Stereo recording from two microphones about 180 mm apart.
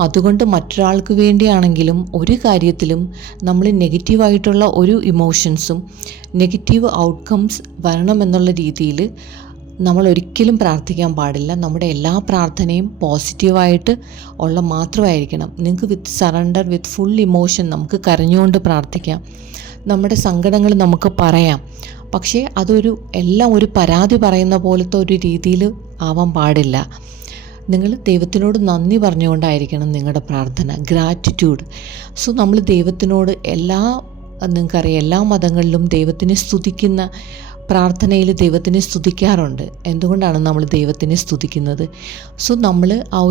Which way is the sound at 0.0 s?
60° right (ahead or behind).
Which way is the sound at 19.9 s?
50° right (ahead or behind).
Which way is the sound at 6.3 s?
60° right (ahead or behind).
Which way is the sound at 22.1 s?
55° right (ahead or behind).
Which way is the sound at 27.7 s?
60° right (ahead or behind).